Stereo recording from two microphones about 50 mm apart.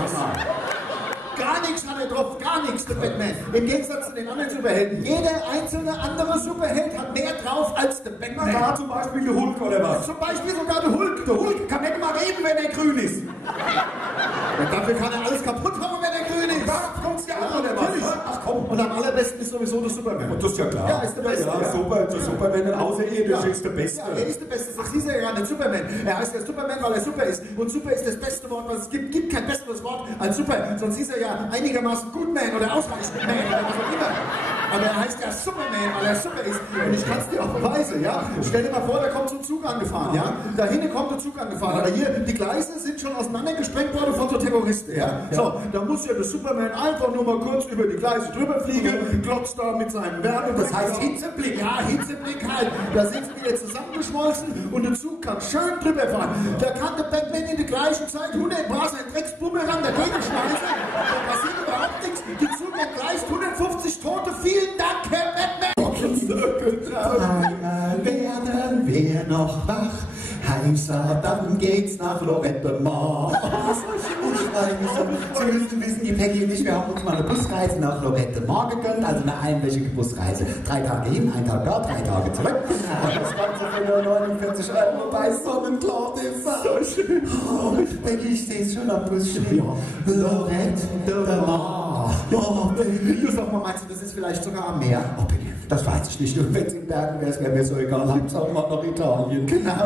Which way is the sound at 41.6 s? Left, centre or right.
Right.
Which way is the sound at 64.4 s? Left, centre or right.
Right.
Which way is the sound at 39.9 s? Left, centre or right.
Right.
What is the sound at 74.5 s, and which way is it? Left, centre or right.
A man's voice, right.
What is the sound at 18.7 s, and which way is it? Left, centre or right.
A man's voice, right.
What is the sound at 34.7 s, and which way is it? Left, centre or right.
A woman's voice, right.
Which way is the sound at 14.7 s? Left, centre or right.
Right.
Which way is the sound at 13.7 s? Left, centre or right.
Left.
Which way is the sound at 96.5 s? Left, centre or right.
Right.